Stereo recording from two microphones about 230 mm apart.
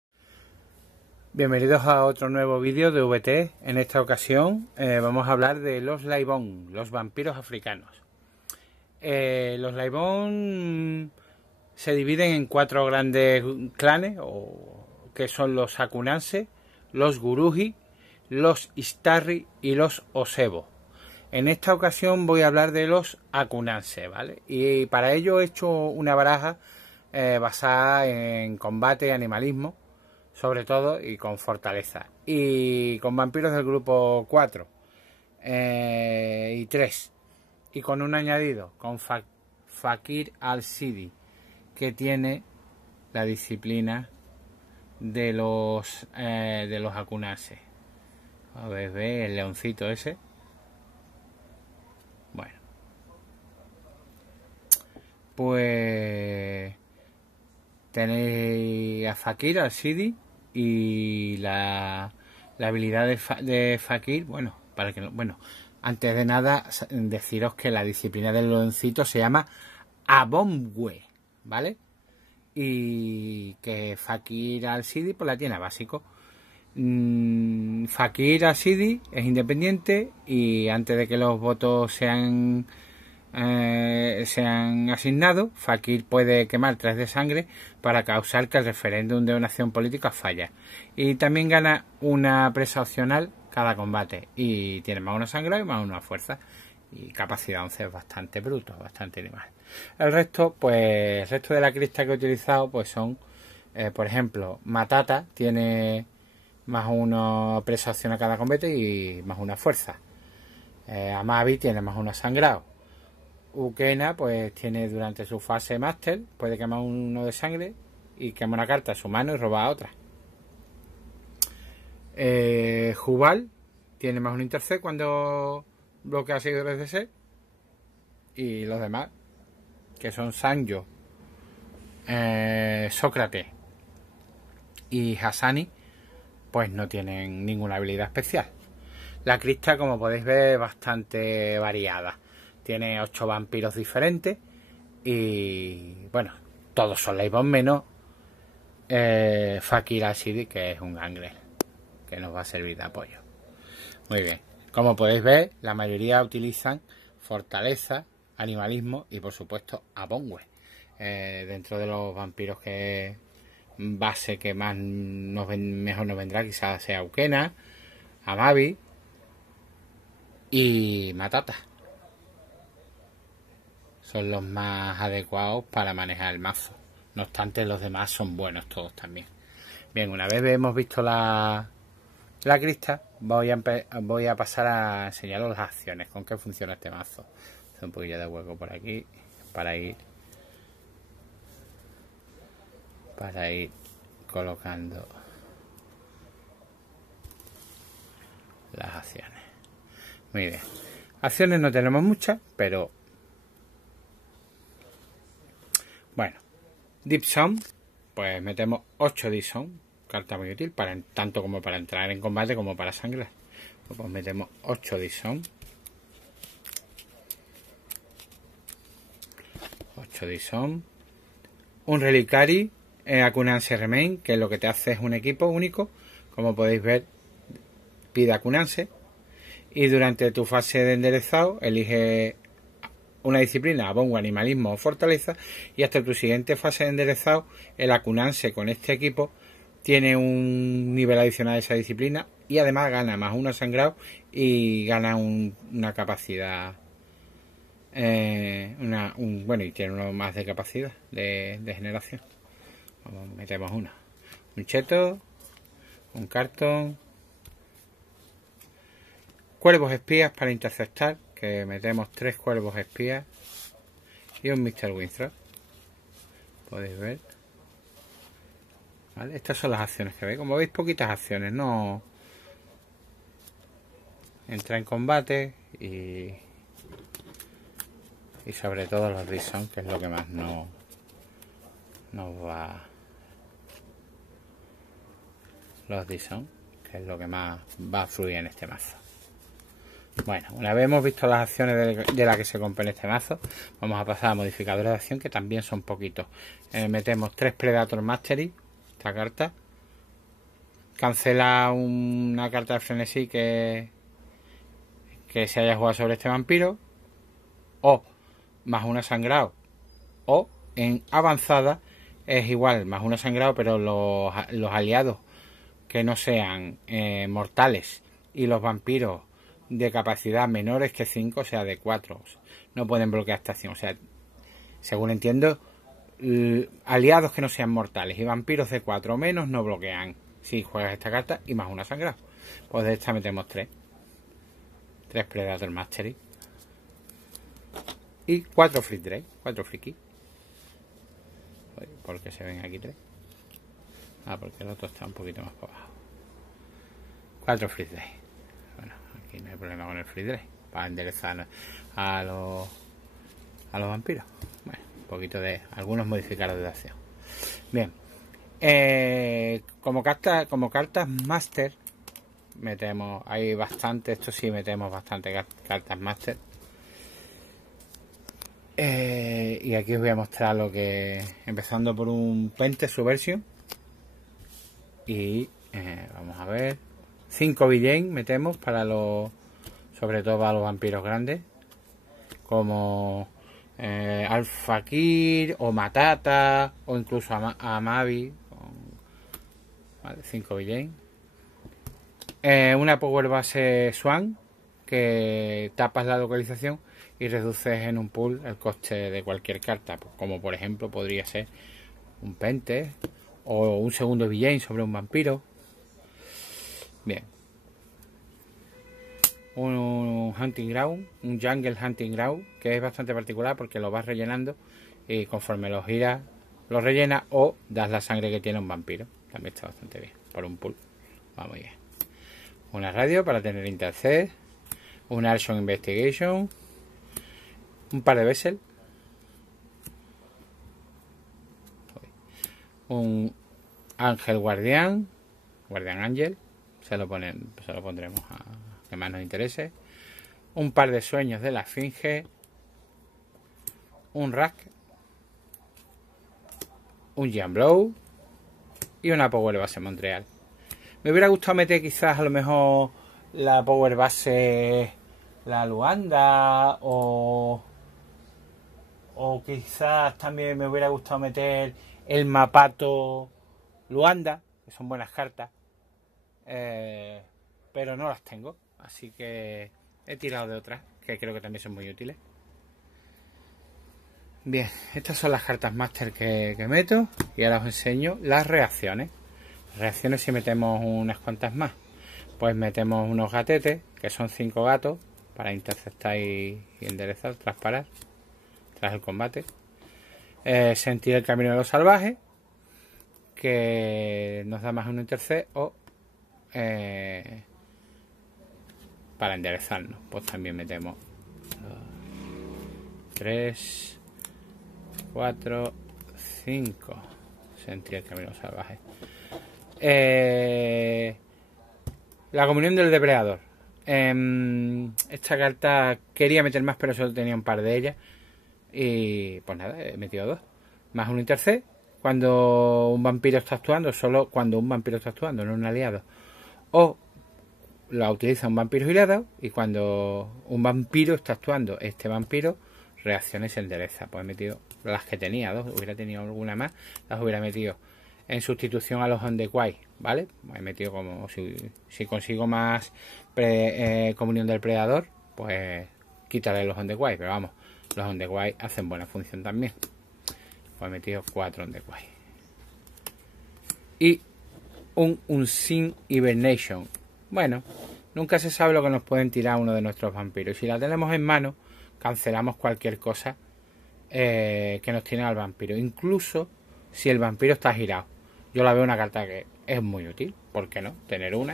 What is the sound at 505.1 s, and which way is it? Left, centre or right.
Speech, centre.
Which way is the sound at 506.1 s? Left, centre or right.
Centre.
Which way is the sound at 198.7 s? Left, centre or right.
Centre.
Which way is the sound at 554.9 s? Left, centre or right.
Centre.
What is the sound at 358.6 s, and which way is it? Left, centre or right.
Speech, centre.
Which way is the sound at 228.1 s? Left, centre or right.
Centre.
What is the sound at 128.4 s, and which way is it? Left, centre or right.
Speech, centre.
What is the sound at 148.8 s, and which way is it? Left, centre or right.
A man's voice, centre.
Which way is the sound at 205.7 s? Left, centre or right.
Centre.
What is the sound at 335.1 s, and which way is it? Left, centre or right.
Speech, centre.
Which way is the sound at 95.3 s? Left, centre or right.
Centre.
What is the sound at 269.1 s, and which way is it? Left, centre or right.
Speech, centre.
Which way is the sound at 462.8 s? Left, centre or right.
Right.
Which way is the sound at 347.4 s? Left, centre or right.
Centre.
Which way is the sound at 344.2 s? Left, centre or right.
Centre.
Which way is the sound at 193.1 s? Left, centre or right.
Centre.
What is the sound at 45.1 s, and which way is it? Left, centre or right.
Speech, centre.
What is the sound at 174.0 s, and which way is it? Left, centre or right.
Speech, centre.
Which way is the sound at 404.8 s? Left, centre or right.
Centre.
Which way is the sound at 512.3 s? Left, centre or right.
Centre.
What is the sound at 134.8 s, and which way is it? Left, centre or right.
Speech, centre.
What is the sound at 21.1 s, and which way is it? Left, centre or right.
Speech, centre.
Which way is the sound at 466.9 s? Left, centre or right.
Right.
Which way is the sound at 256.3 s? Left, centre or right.
Centre.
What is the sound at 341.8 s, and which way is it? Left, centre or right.
Speech, centre.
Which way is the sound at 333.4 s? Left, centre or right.
Centre.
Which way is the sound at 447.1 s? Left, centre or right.
Centre.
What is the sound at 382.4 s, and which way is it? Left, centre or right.
Speech, centre.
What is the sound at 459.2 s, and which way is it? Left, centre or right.
Speech, right.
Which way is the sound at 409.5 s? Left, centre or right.
Centre.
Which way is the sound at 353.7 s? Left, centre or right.
Centre.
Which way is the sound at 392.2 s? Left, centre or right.
Centre.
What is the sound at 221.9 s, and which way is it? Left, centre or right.
Speech, centre.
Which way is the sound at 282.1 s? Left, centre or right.
Centre.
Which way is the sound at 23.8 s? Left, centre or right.
Centre.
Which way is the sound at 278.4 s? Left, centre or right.
Centre.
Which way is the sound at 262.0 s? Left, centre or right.
Centre.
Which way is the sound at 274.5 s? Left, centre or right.
Centre.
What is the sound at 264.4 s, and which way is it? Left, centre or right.
Speech, centre.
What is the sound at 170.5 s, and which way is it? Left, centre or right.
Speech, right.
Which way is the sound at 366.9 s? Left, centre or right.
Centre.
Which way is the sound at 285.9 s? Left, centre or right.
Centre.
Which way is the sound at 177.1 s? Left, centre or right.
Right.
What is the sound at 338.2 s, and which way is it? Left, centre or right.
Speech, centre.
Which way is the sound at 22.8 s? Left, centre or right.
Centre.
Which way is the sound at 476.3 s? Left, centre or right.
Centre.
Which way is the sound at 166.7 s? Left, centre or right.
Centre.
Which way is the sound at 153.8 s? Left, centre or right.
Right.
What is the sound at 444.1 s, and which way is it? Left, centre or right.
Speech, centre.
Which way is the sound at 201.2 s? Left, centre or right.
Centre.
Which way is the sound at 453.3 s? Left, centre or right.
Right.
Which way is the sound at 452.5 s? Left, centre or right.
Centre.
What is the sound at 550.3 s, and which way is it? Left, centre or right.
Computer keyboard, centre.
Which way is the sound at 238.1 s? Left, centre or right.
Centre.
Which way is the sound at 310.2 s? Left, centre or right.
Centre.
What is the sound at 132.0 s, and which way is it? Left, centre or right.
Speech, centre.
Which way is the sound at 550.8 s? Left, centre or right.
Centre.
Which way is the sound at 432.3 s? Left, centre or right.
Centre.